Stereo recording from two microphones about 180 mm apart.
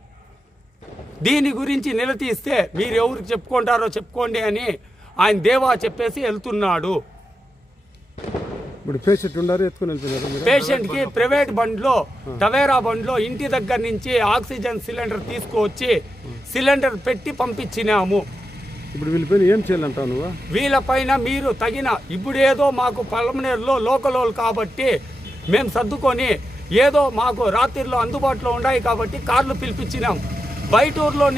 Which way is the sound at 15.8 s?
Centre (ahead or behind).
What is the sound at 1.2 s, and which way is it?
A man's voice, centre (ahead or behind).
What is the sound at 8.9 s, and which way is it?
Speech, 15° left (ahead or behind).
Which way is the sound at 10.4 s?
Centre (ahead or behind).